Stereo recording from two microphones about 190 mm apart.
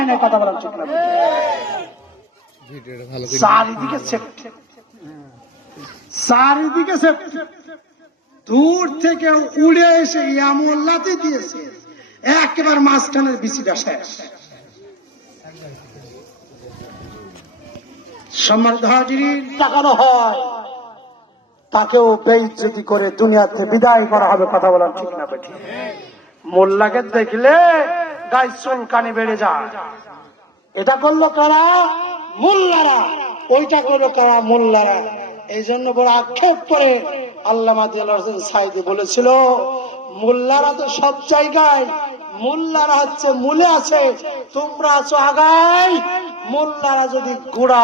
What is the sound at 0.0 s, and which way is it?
Speech, 45° left (ahead or behind).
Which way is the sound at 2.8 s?
55° left (ahead or behind).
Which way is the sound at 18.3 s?
75° left (ahead or behind).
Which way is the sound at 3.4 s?
Centre (ahead or behind).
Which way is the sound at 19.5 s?
30° left (ahead or behind).